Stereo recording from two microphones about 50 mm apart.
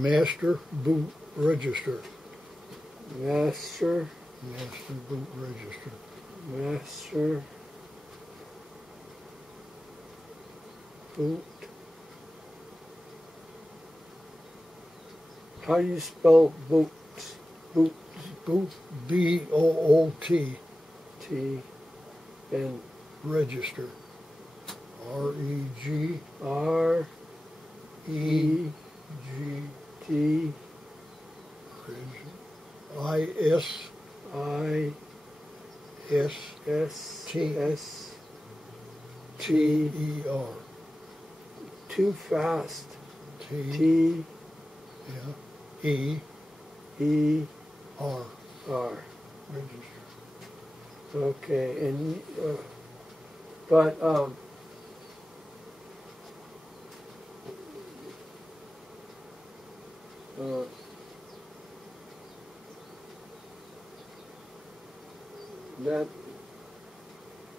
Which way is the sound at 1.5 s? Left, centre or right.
Right.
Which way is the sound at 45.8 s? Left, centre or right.
Centre.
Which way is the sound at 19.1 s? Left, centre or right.
Centre.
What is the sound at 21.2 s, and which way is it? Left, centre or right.
Bee, centre.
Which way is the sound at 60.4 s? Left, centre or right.
Centre.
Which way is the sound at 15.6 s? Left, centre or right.
Centre.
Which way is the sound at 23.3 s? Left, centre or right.
Centre.